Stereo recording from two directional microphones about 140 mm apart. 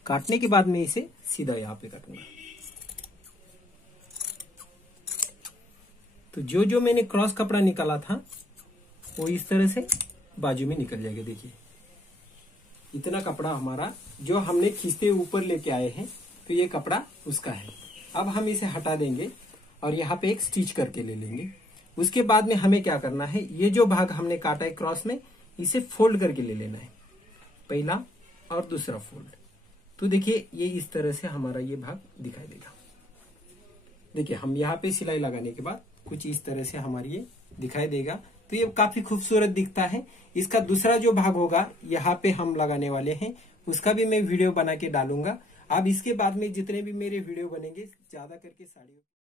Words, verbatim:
काटने के बाद मैं इसे सीधा यहाँ पे काटूंगा। तो जो जो मैंने क्रॉस कपड़ा निकाला था वो इस तरह से बाजू में निकल जाएगा। देखिए इतना कपड़ा हमारा जो हमने खींचते ऊपर लेके आए हैं, तो ये कपड़ा उसका है। अब हम इसे हटा देंगे और यहाँ पे एक स्टिच करके ले लेंगे। उसके बाद में हमें क्या करना है, ये जो भाग हमने काटा है क्रॉस में, इसे फोल्ड करके ले लेना है, पहला और दूसरा फोल्ड। तो देखिए ये इस तरह से हमारा ये भाग दिखाई देगा। देखिए हम यहाँ पे सिलाई लगाने के बाद कुछ इस तरह से हमारी ये दिखाई देगा। तो ये काफी खूबसूरत दिखता है। इसका दूसरा जो भाग होगा यहाँ पे हम लगाने वाले हैं, उसका भी मैं वीडियो बना के डालूंगा। अब इसके बाद में जितने भी मेरे वीडियो बनेंगे ज्यादा करके साड़ियों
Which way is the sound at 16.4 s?
35° left (ahead or behind).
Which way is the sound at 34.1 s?
35° left (ahead or behind).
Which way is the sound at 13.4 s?
35° left (ahead or behind).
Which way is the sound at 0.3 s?
25° left (ahead or behind).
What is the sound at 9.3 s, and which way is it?
Speech, 15° left (ahead or behind).